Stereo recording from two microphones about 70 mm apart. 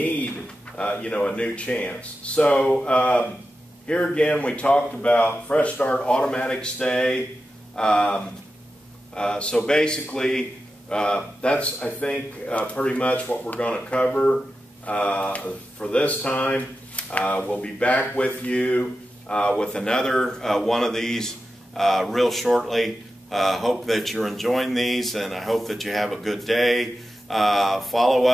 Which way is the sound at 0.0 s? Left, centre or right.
Left.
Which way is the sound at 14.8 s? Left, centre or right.
Centre.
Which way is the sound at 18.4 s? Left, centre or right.
Centre.